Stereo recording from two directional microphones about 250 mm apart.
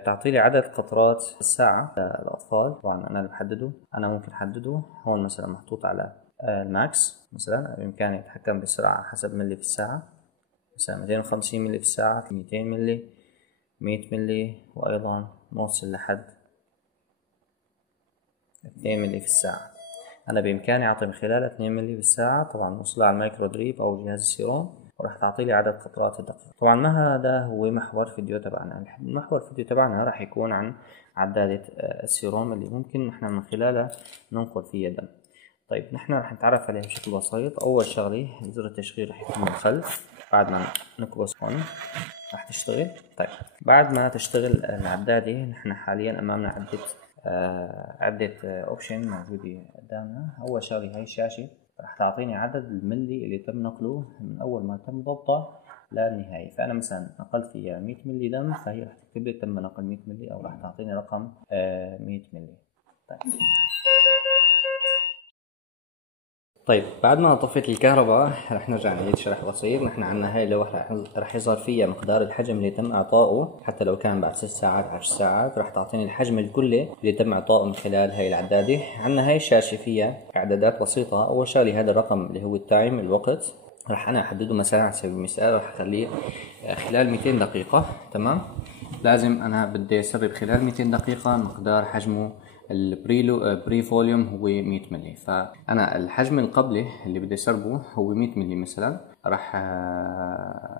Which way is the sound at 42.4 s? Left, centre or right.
Left.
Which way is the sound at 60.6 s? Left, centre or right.
Left.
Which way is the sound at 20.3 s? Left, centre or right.
Left.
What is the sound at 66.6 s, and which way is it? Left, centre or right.
Speech, left.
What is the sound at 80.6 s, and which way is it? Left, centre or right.
Speech, left.